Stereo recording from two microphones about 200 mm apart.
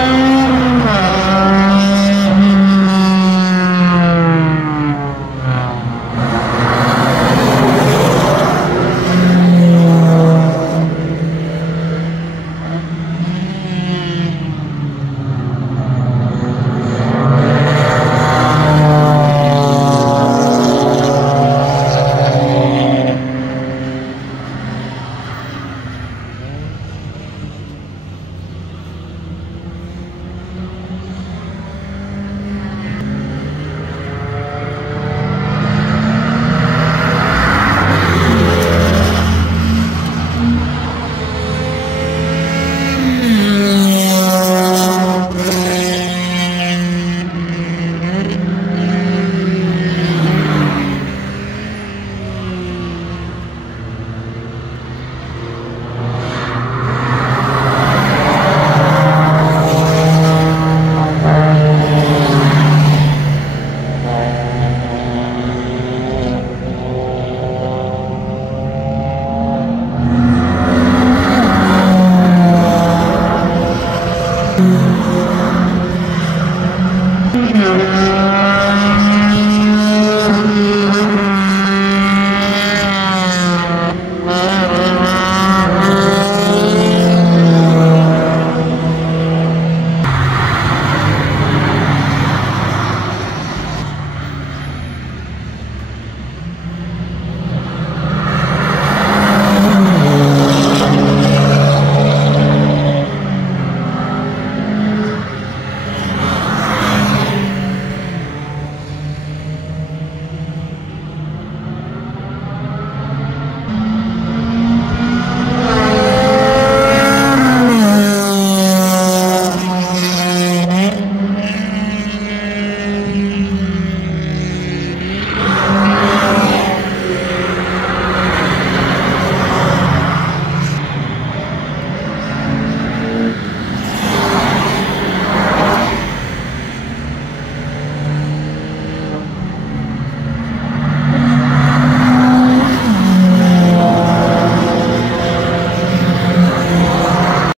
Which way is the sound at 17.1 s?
5° right (ahead or behind).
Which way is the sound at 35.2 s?
10° right (ahead or behind).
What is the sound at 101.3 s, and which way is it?
Vehicle, 15° left (ahead or behind).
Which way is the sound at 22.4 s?
30° left (ahead or behind).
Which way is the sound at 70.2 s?
10° right (ahead or behind).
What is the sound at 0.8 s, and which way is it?
Vehicle, 10° left (ahead or behind).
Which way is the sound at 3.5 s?
20° left (ahead or behind).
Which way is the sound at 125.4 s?
20° right (ahead or behind).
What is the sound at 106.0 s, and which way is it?
Vehicle, 35° right (ahead or behind).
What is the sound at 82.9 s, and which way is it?
Vehicle, 10° left (ahead or behind).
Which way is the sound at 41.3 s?
30° right (ahead or behind).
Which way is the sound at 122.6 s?
70° left (ahead or behind).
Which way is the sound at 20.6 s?
Centre (ahead or behind).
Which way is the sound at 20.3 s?
20° left (ahead or behind).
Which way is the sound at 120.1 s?
25° left (ahead or behind).